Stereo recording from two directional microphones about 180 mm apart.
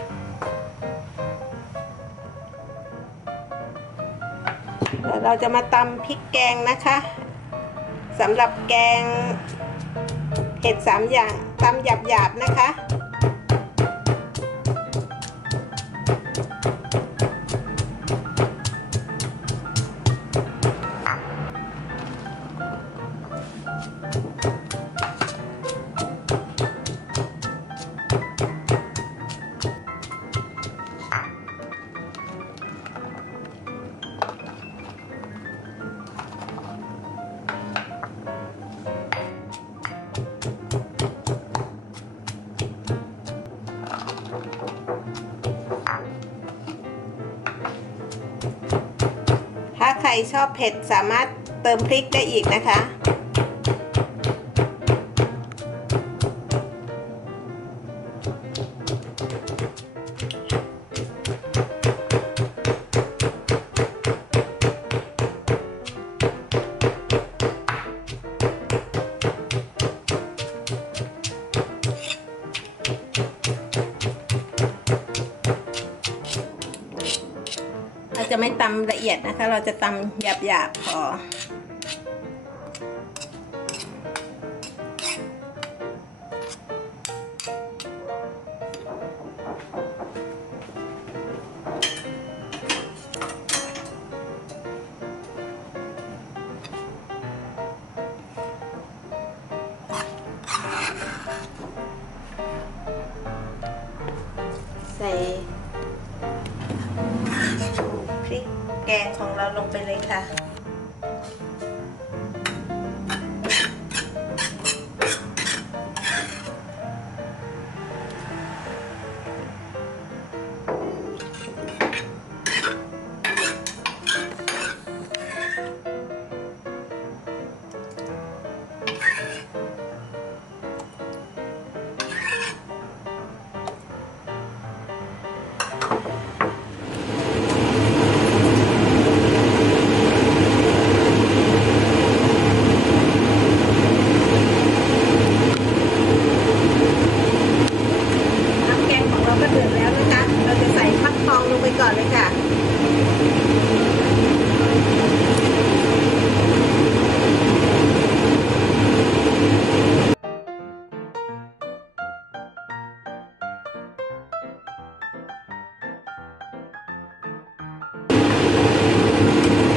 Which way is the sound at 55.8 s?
20° left (ahead or behind).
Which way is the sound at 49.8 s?
Centre (ahead or behind).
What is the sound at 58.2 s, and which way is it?
Music, 20° left (ahead or behind).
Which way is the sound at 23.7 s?
20° left (ahead or behind).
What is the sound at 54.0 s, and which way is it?
Music, 30° left (ahead or behind).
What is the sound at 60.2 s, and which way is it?
Music, centre (ahead or behind).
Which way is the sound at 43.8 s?
20° left (ahead or behind).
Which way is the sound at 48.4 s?
20° left (ahead or behind).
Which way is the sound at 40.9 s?
20° left (ahead or behind).